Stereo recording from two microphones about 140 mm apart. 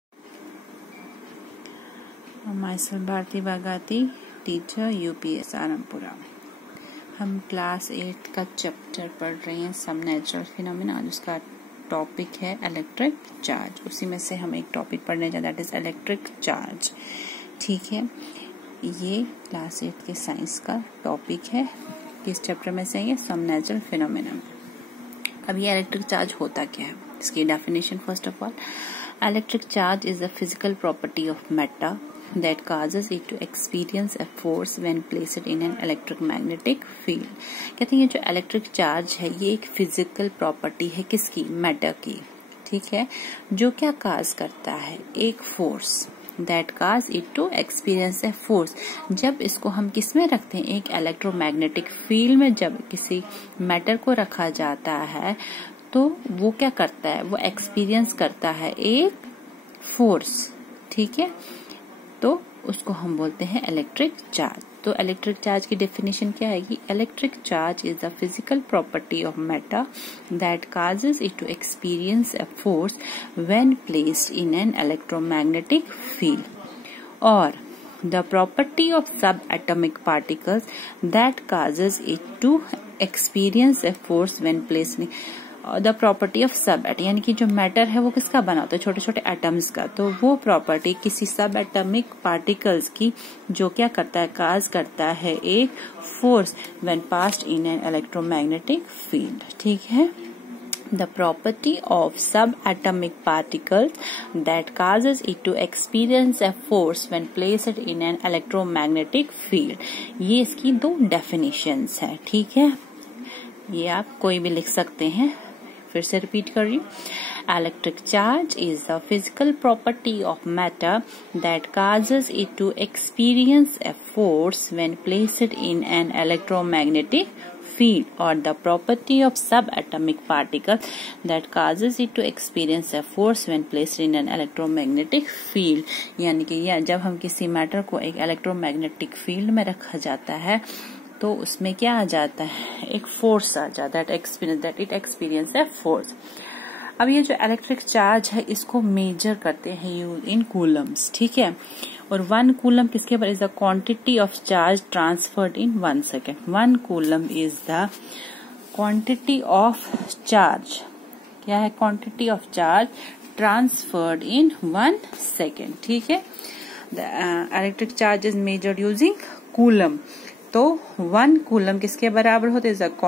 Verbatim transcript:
Myself Bharti Bagati, teacher U P S Sarampura। हम class eight का chapter पढ़ रहे हैं सम नेचुरल फिनोमेना। आज उसका टॉपिक है इलेक्ट्रिक चार्ज। उसी में से हम एक टॉपिक पढ़ने जा दैट इज इलेक्ट्रिक चार्ज। ठीक है, ये क्लास एट के साइंस का टॉपिक है। किस चैप्टर में से ये सम नेचुरल फिनोमेना। अब ये इलेक्ट्रिक चार्ज होता क्या है, इसकी definition first of all. Electric charge is the physical property of matter that causes it to experience a force when placed in an electromagnetic field। कहते हैं ये जो इलेक्ट्रिक चार्ज है ये एक फिजिकल प्रॉपर्टी है किसकी, मैटर की। ठीक है, जो क्या काज करता है, एक force that cause it to experience a force। जब इसको हम किस में रखते हैं, एक इलेक्ट्रोमैग्नेटिक फील्ड में जब किसी मैटर को रखा जाता है तो वो क्या करता है, वो एक्सपीरियंस करता है एक फोर्स। ठीक है, तो उसको हम बोलते हैं इलेक्ट्रिक चार्ज। तो इलेक्ट्रिक चार्ज की डेफिनेशन क्या है कि electric charge is the physical property of matter that causes it to experience a force when placed in an electromagnetic field, और द प्रॉपर्टी ऑफ सब atomic particles that causes it to experience a force when placed the property of सब atom, यानी कि जो matter है वो किसका बना होता है, छोटे छोटे एटम्स का। तो वो प्रॉपर्टी किसी सब एटॉमिक पार्टिकल्स की जो क्या करता है, काज करता है एक force when passed in an electromagnetic field. ठीक है, the property of subatomic particles that causes it to experience a force when placed in an electromagnetic field। ये इसकी दो डेफिनेशंस है। ठीक है, ये आप कोई भी लिख सकते हैं। फिर से रिपीट कर रही हूँ। Electric charge is the physical property of matter that causes it to experience a force when placed in an electromagnetic field, or the property of subatomic particles that causes it to experience a force when placed in an electromagnetic field। यानी कि या जब हम किसी matter को एक electromagnetic field में रखा जाता है तो उसमें क्या आ जाता है, एक फोर्स आ जाता है, experience that it experience a force. अब ये जो इलेक्ट्रिक चार्ज है इसको मेजर करते हैं यूज इन कूलम्स। ठीक है, और वन कूलम किसके पर is the quantity of charge transferred in one second. One coulomb is the quantity of charge, क्या है, quantity of charge transferred in one second. ठीक है, the electric charge is measured using coulomb. तो one coulomb किसके बराबर होते हैं,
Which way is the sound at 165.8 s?
Centre (ahead or behind).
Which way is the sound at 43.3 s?
15° left (ahead or behind).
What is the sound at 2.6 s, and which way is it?
Speech, 20° left (ahead or behind).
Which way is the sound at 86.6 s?
15° left (ahead or behind).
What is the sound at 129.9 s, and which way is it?
Speech, 10° left (ahead or behind).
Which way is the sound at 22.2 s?
15° left (ahead or behind).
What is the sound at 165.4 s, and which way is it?
Speech, 10° left (ahead or behind).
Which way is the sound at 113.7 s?
15° left (ahead or behind).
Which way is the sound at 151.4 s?
10° left (ahead or behind).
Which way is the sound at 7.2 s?
20° left (ahead or behind).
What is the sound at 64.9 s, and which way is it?
A woman's voice, 15° left (ahead or behind).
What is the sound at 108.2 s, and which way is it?
A woman's voice, 15° left (ahead or behind).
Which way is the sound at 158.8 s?
10° left (ahead or behind).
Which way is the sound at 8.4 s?
30° left (ahead or behind).